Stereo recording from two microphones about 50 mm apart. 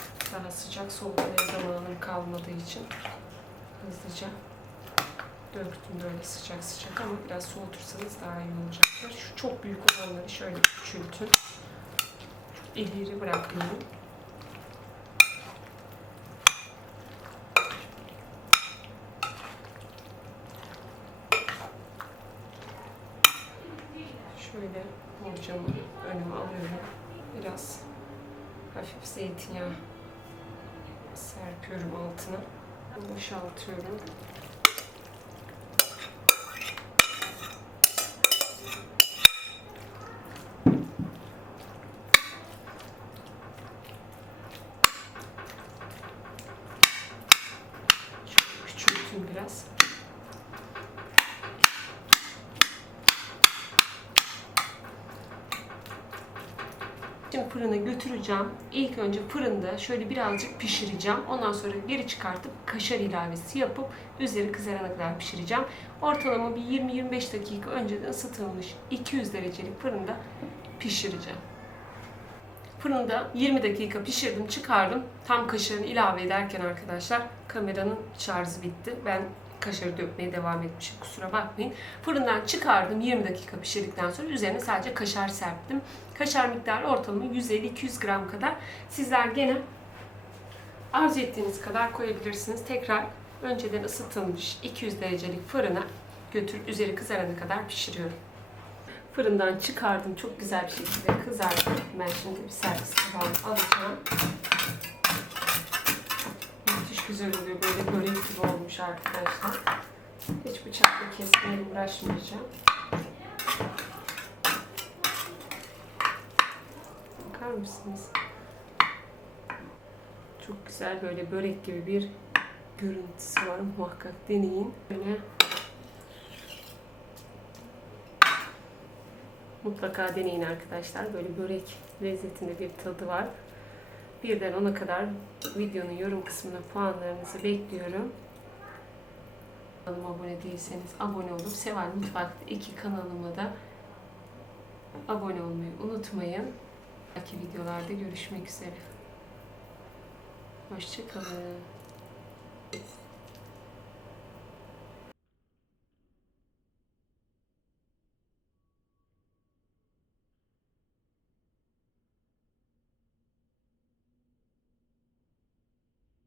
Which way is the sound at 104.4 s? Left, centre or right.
Centre.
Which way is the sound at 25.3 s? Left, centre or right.
Centre.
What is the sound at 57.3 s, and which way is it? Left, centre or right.
A woman's voice, centre.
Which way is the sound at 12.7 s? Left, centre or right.
Centre.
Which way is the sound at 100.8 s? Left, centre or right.
Centre.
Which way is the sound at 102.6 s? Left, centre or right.
Centre.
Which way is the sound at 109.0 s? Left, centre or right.
Centre.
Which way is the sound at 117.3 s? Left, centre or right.
Right.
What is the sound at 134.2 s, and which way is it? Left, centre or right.
Speech, right.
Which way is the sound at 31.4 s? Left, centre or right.
Centre.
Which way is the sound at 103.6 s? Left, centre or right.
Centre.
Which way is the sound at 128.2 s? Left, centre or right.
Centre.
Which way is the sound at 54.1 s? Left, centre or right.
Centre.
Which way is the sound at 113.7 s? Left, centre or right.
Centre.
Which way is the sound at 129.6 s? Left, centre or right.
Right.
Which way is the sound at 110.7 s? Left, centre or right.
Right.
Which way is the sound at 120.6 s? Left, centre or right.
Right.